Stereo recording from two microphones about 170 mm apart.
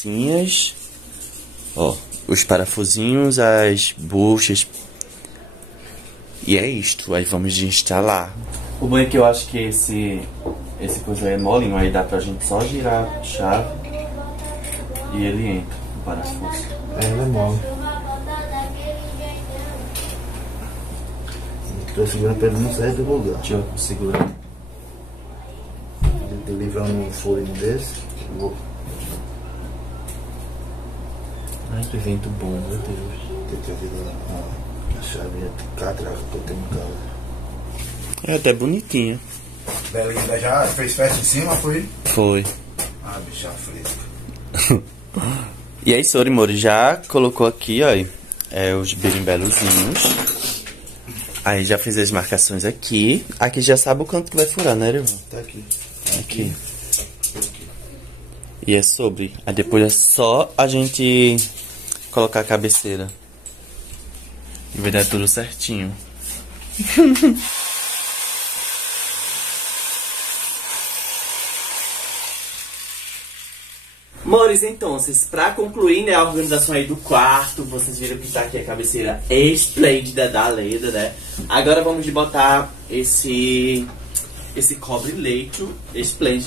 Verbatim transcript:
Ó, os parafusinhos, as buchas. E é isto, aí vamos de instalar. O bom é que eu acho que esse esse coisa é molinho, aí dá pra gente só girar a chave e ele entra no parafuso. É, ele é mole. Tô segurando pra ele não sair do lugar. Deixa eu segurar. Tenta livrar um forno desse. Vou. Ai, que vento bom, meu Deus. Tenta virar a, a chave catraca que eu tenho em casa. É até bonitinha. Belinda já fez festa em cima, foi? Foi. Ah, bicha fresca. E aí, senhor Mori, já colocou aqui, ó, é, os berimbelozinhos. Aí já fiz as marcações aqui. Aqui já sabe o quanto que vai furar, né, Erivan? Tá aqui. Aqui. Aqui. E é sobre. Aí depois é só a gente colocar a cabeceira. E vai dar tudo certinho. Mores, então, pra concluir, né, a organização aí do quarto, vocês viram que tá aqui a cabeceira esplêndida da Leda, né? Agora vamos botar esse, esse cobre-leito esplêndido.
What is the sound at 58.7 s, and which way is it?
Speech, 50° right (ahead or behind).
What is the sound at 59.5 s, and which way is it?
Speech, 25° right (ahead or behind).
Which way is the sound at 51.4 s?
15° right (ahead or behind).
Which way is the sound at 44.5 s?
65° right (ahead or behind).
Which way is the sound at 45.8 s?
15° right (ahead or behind).